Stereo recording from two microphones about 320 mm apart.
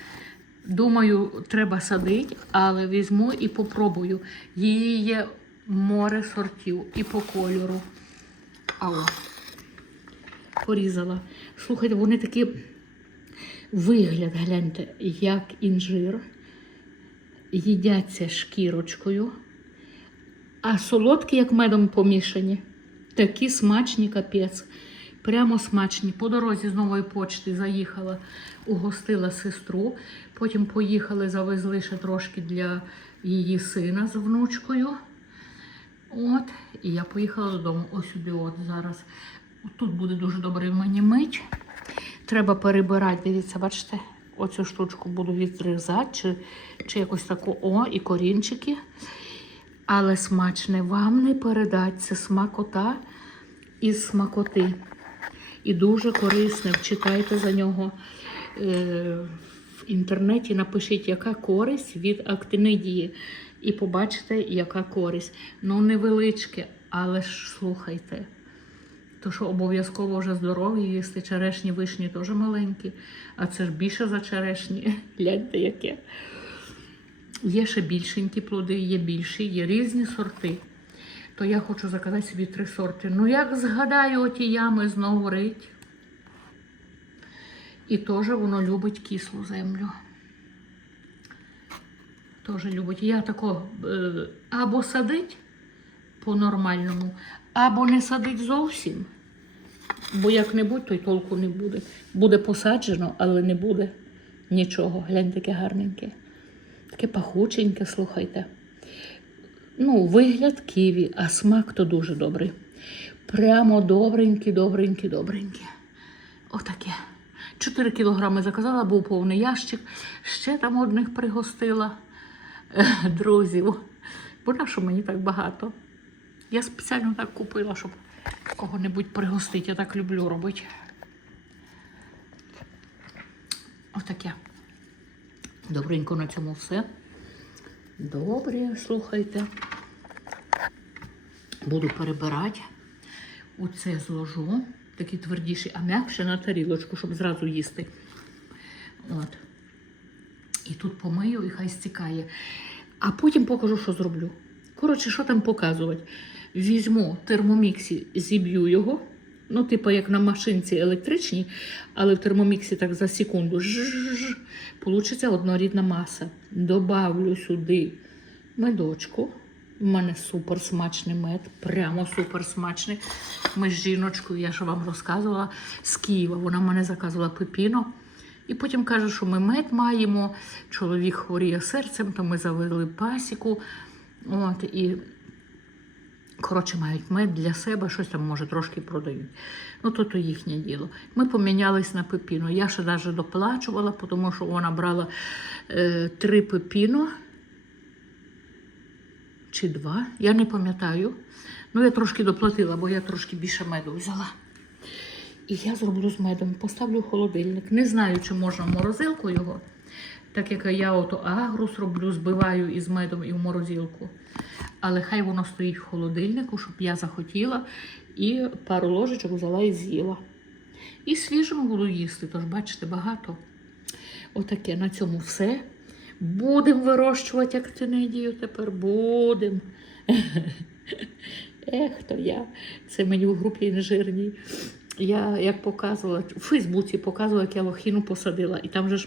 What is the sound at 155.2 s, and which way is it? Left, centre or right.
Speech, centre.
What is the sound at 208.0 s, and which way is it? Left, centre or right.
Speech, centre.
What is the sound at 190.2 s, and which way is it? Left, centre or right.
Speech, left.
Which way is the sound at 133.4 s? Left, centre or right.
Centre.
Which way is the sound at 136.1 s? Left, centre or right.
Centre.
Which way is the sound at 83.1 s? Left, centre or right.
Centre.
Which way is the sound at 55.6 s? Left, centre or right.
Centre.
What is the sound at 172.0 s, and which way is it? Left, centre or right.
Speech, centre.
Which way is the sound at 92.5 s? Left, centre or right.
Centre.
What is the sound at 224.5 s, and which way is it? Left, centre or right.
Speech, centre.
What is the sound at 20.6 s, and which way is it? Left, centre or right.
A woman's voice, centre.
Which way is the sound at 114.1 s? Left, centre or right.
Centre.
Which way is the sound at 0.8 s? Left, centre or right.
Centre.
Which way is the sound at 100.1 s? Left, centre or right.
Centre.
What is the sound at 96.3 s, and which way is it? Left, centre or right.
A woman's voice, centre.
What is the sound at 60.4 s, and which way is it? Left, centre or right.
Speech, centre.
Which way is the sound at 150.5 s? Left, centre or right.
Centre.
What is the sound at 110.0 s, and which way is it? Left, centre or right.
A woman's voice, centre.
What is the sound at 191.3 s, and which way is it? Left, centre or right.
Speech, centre.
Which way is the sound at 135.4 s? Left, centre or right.
Centre.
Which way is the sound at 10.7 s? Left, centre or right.
Centre.